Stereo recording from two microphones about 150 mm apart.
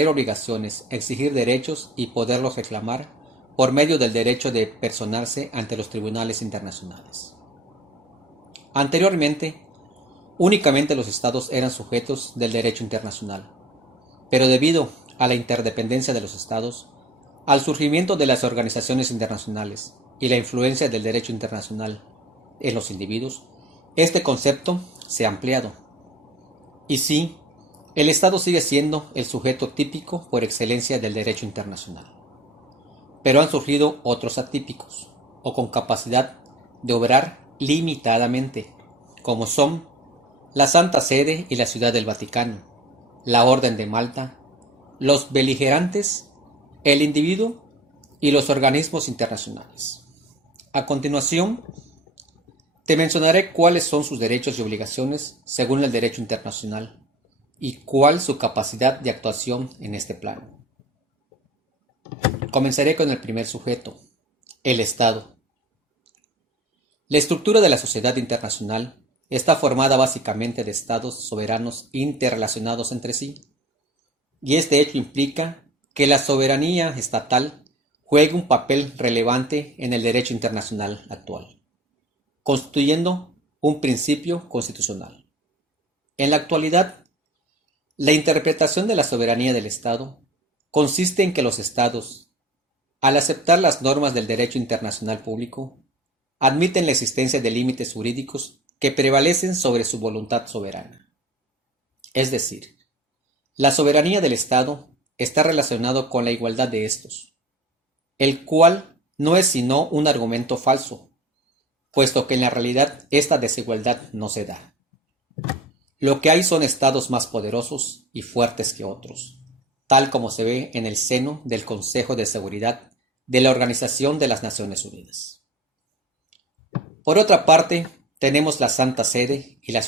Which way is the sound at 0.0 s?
45° right (ahead or behind).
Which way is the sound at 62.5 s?
50° right (ahead or behind).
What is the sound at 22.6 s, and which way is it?
Speech, 45° right (ahead or behind).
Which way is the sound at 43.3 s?
45° right (ahead or behind).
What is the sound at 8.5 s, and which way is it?
Speech, 50° right (ahead or behind).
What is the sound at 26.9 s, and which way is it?
Speech, 50° right (ahead or behind).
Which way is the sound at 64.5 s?
50° right (ahead or behind).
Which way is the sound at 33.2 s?
50° right (ahead or behind).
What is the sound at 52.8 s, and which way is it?
Speech, 50° right (ahead or behind).